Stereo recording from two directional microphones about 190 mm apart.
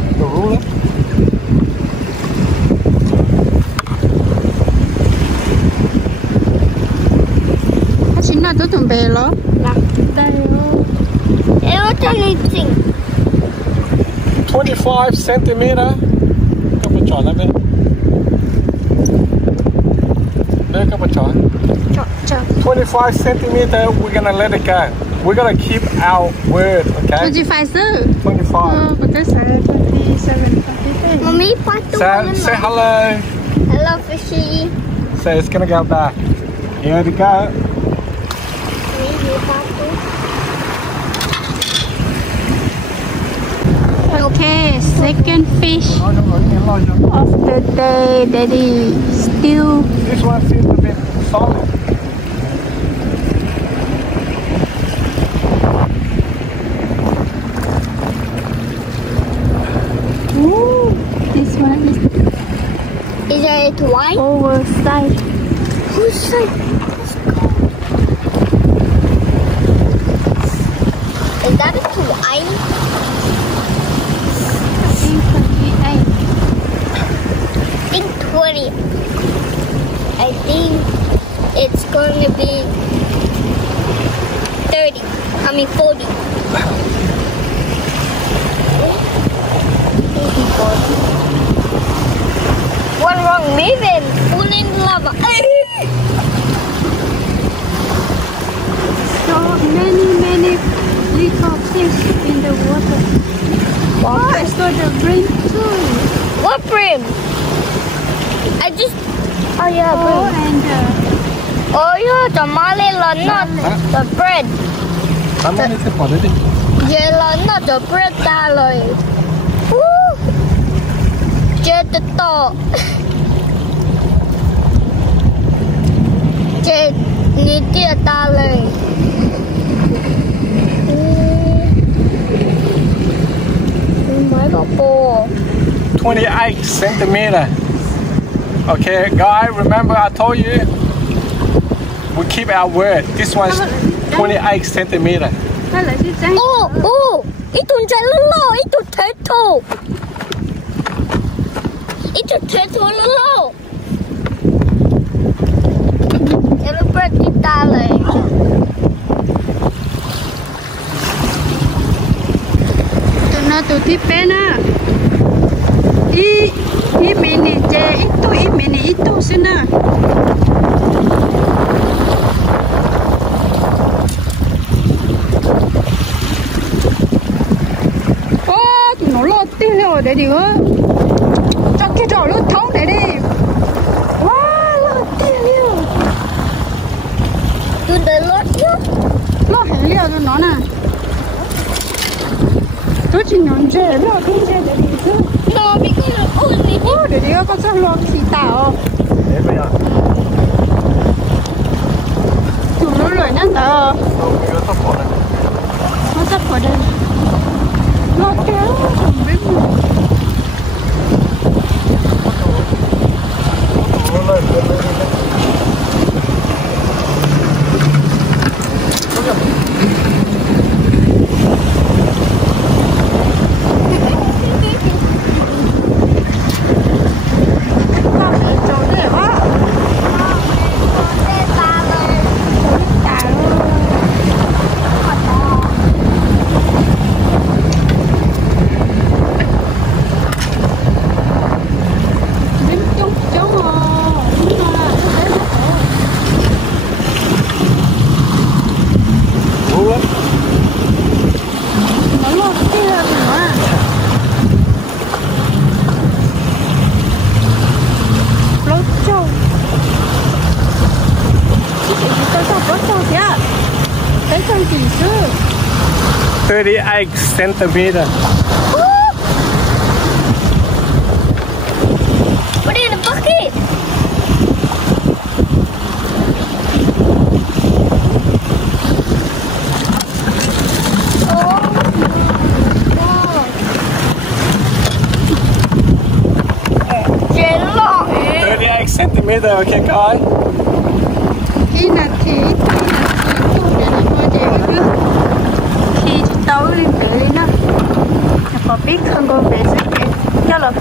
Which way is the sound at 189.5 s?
15° right (ahead or behind).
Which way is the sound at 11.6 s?
5° right (ahead or behind).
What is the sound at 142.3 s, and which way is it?
Speech, centre (ahead or behind).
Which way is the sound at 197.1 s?
15° right (ahead or behind).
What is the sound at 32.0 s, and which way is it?
Speech, centre (ahead or behind).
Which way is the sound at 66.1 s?
20° left (ahead or behind).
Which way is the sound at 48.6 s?
Centre (ahead or behind).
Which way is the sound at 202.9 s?
5° right (ahead or behind).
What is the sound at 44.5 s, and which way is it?
Speech, 20° right (ahead or behind).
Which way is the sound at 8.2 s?
15° right (ahead or behind).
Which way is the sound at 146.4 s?
20° left (ahead or behind).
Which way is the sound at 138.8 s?
Centre (ahead or behind).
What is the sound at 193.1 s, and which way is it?
Speech, 10° right (ahead or behind).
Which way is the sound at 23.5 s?
10° right (ahead or behind).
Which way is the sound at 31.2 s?
15° left (ahead or behind).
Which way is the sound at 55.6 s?
25° left (ahead or behind).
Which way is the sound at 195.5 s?
25° left (ahead or behind).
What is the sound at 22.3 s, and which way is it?
Vehicle, 15° right (ahead or behind).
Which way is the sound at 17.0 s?
30° right (ahead or behind).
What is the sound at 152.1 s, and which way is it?
Speech, 30° left (ahead or behind).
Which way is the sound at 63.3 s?
20° left (ahead or behind).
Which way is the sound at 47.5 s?
10° right (ahead or behind).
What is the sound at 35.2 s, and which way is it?
Speech, 5° right (ahead or behind).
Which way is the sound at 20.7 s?
25° right (ahead or behind).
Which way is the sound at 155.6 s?
Centre (ahead or behind).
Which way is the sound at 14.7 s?
30° right (ahead or behind).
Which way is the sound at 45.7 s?
Centre (ahead or behind).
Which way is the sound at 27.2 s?
20° right (ahead or behind).